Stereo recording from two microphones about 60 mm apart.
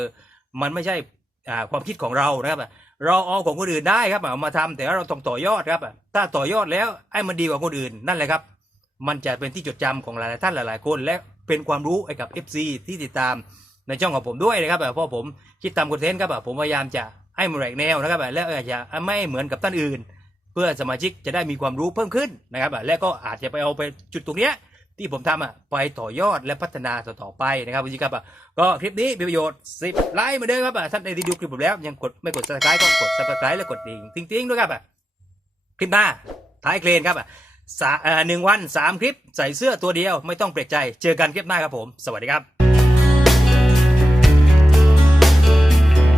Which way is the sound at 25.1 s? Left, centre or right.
Right.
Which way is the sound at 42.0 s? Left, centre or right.
Centre.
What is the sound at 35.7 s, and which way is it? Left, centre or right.
A man's voice, right.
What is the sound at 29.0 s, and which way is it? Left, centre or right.
Speech, right.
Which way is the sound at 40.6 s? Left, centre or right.
Centre.